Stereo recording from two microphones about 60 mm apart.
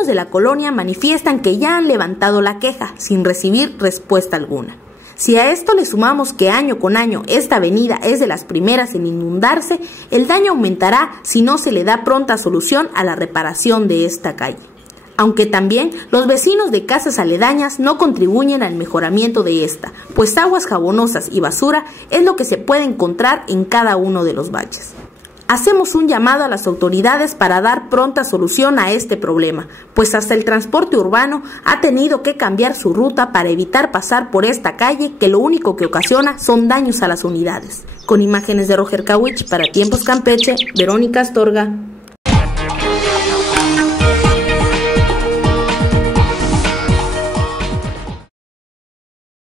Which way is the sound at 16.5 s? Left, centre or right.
Left.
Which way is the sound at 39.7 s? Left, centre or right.
Left.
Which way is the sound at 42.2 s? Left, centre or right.
Centre.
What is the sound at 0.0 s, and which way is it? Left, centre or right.
Speech, left.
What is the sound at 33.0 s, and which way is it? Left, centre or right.
A woman's voice, left.